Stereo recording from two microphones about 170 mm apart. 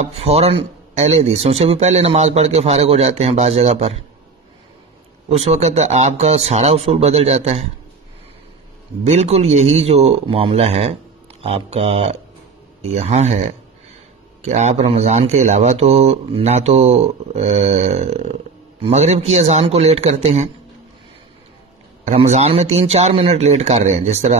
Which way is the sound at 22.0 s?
40° right (ahead or behind).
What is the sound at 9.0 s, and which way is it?
Speech, 40° right (ahead or behind).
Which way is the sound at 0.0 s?
35° right (ahead or behind).